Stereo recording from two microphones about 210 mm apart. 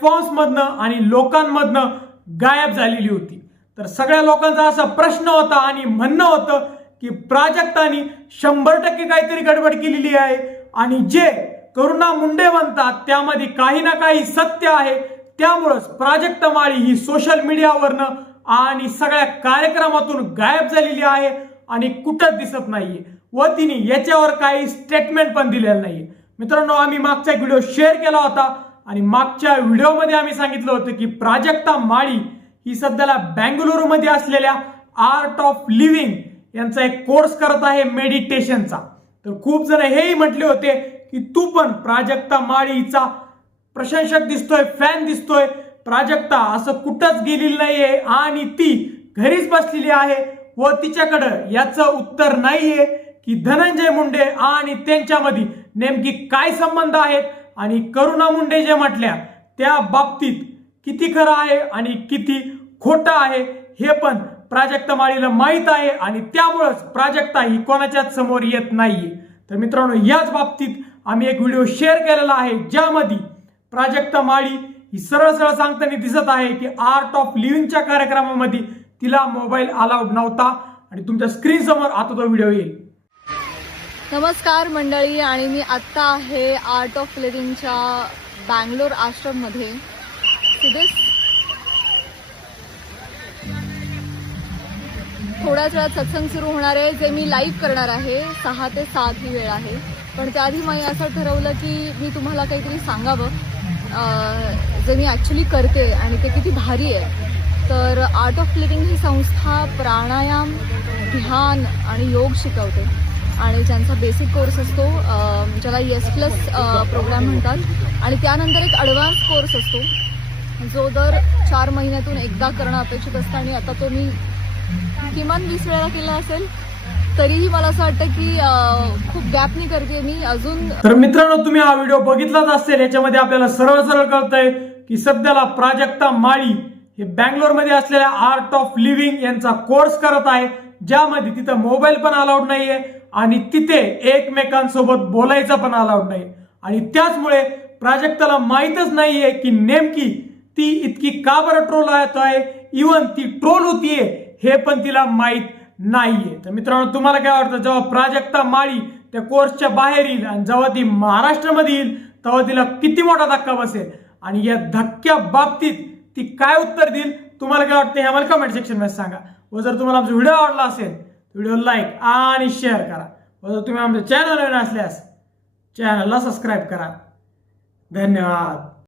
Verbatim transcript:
फॉर्म्समधनं आणि लोकांमधनं गायब झालेली होती। तर सगळ्या लोकांचा असा प्रश्न होता आणि म्हणणं होतं की प्राजक्तानी शंभर टक्के काहीतरी गडबड केलेली आहे आणि जे करुणा मुंडे म्हणतात त्यामध्ये काही ना काही सत्य आहे, त्यामुळेच प्राजक्ता माळी ही सोशल मीडियावरनं आणि सगळ्या कार्यक्रमातून गायब झालेली आहे आणि कुठंच दिसत नाहीये व तिने याच्यावर काही स्टेटमेंट पण दिलेलं नाहीये। मित्रांनो, आम्ही मागचा एक व्हिडिओ शेअर केला होता आणि मागच्या व्हिडिओमध्ये आम्ही सांगितलं होतं की प्राजक्ता माळी ही सध्याला बेंगळुरू मध्ये असलेल्या आर्ट ऑफ लिव्हिंग यांचा एक कोर्स करत आहे मेडिटेशनचा। तर खूप जण हेही म्हटले होते की तू पण प्राजक्ता माळीचा प्रशंसक दिसतोय, फॅन दिसतोय, प्राजक्ता असं कुठंच गेलेली नाहीये आणि ती घरीच बसलेली आहे व तिच्याकडं याचं उत्तर नाहीये की धनंजय मुंडे आणि त्यांच्यामध्ये नेमकी काय संबंध आहेत आणि करुणा मुंडे जे म्हटल्या त्या बाबतीत किती खरं आहे आणि किती खोटं आहे हे पण प्राजक्ता माळीला माहित आहे आणि त्यामुळेच प्राजक्ता ही कोणाच्याच समोर येत नाहीये। तर मित्रांनो, याच बाबतीत आम्ही एक व्हिडिओ शेअर केलेला आहे ज्यामध्ये प्राजक्ता माळी ही सरळ सरळ सांगताना दिसत आहे की आर्ट ऑफ लिव्हिंगच्या कार्यक्रमामध्ये तिला मोबाईल अलाउड नव्हता आणि तुमच्या स्क्रीन समोर आता तो व्हिडिओ येईल। नमस्कार मंडळी, आणि मी आत्ता आहे आर्ट ऑफ लिव्हिंगच्या बँगलोर आश्रम मध्ये। थोड्याच वेळात सत्संग सुरू होणार आहे जे मी लाईव्ह करणार आहे। सहा ते सात ही वेळ आहे, पण त्याआधी मी असं ठरवलं की मी तुम्हाला काहीतरी सांगावं जे मी ॲक्च्युली करते आणि ते किती भारी आहे। तर आर्ट ऑफ लिव्हिंग ही संस्था प्राणायाम, ध्यान आणि योग शिकवते आणि ज्यांचा बेसिक कोर्स असतो ज्याला येस प्लस प्रोग्राम म्हणतात आणि त्यानंतर एक ॲडव्हान्स कोर्स असतो जो दर चार महिन्यातून एकदा करणं अपेक्षित असतं आणि आता तो मी किमान वीस वेळा केला असेल तरीही मला असं वाटतं की खूप गॅप नाही करते मी अजून। तर मित्रांनो, तुम्ही हा व्हिडिओ बघितलाच असेल, याच्यामध्ये आपल्याला सरळ सरळ कळतंय की सध्याला प्राजक्ता माळी हे बँगलोर मध्ये असलेल्या आर्ट ऑफ लिव्हिंग यांचा कोर्स करत आहे ज्यामध्ये तिथं मोबाईल पण अलाउड नाहीये आणि तिथे एकमेकांसोबत बोलायचं पण अलाउड नाही आणि त्याचमुळे प्राजक्ताला माहीतच नाहीये की नेमकी ती इतकी का बरं ट्रोल आहे, इव्हन ती ट्रोल होतीये हे पण तिला माहित नाहीये। तर मित्रांनो, तुम्हाला काय वाटतं जेव्हा प्राजक्ता माळी त्या कोर्सच्या बाहेर येईल आणि जेव्हा ती महाराष्ट्रामध्ये येईल तेव्हा तिला किती मोठा धक्का बसेल आणि या धक्क्या बाबतीत ती काय उत्तर देईल, तुम्हाला काय वाटतं हे आम्हाला कमेंट सेक्शन मध्ये सांगा। व जर तुम्हाला आमचा व्हिडिओ आवडला असेल व्हिडिओ लाईक आणि शेअर करा व जर तुम्ही आमच्या चॅनल नवीन असल्यास चॅनलला सबस्क्राईब करा। धन्यवाद।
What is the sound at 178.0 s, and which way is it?
A man's voice, 5° left (ahead or behind).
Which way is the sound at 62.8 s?
10° left (ahead or behind).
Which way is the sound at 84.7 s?
20° left (ahead or behind).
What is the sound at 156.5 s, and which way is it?
A man's voice, 5° left (ahead or behind).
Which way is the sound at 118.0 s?
20° left (ahead or behind).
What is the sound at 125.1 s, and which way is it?
Speech, 20° left (ahead or behind).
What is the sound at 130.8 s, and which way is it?
A man's voice, centre (ahead or behind).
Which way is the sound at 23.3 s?
5° left (ahead or behind).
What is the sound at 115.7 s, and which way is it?
Speech, 20° left (ahead or behind).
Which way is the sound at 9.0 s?
5° left (ahead or behind).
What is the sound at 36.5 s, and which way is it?
A man's voice, 5° left (ahead or behind).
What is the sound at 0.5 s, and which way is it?
Speech, 5° left (ahead or behind).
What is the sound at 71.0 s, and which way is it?
A man's voice, 5° left (ahead or behind).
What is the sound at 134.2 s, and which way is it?
A man's voice, 5° left (ahead or behind).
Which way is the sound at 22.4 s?
Centre (ahead or behind).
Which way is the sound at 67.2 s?
5° left (ahead or behind).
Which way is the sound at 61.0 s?
10° left (ahead or behind).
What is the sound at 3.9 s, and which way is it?
A man's voice, 5° left (ahead or behind).